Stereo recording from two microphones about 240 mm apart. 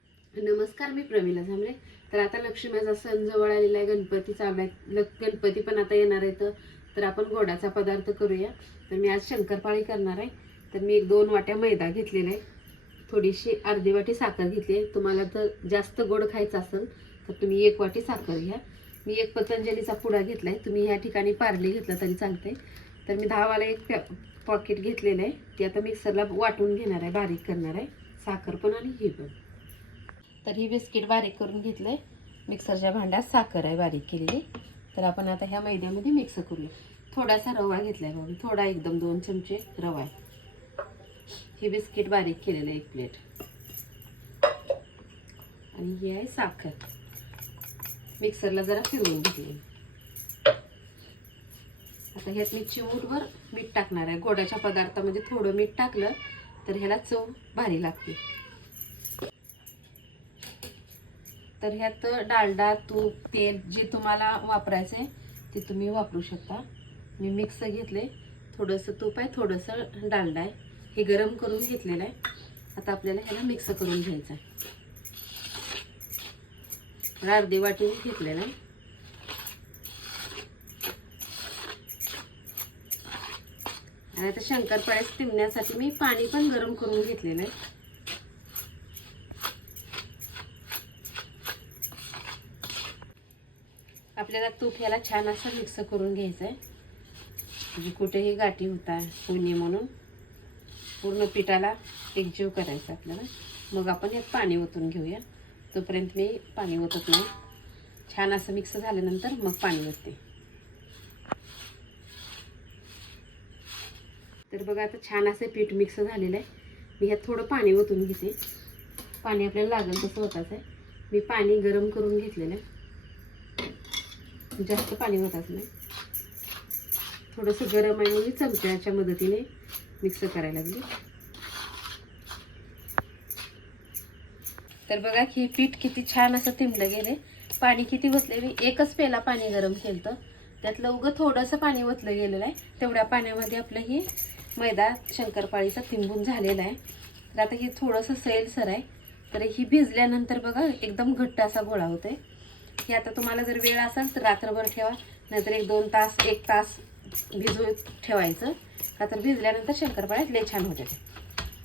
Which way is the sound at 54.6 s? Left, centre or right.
Right.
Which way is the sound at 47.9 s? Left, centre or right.
Right.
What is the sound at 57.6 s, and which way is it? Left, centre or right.
Speech, right.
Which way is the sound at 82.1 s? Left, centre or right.
Centre.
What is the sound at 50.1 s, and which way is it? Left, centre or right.
Tick-tock, right.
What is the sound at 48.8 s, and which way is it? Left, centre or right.
A woman's voice, centre.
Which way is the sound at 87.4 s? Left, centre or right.
Centre.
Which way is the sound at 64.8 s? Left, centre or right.
Right.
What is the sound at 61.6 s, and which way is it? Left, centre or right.
A woman's voice, centre.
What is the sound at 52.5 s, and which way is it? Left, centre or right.
Speech, right.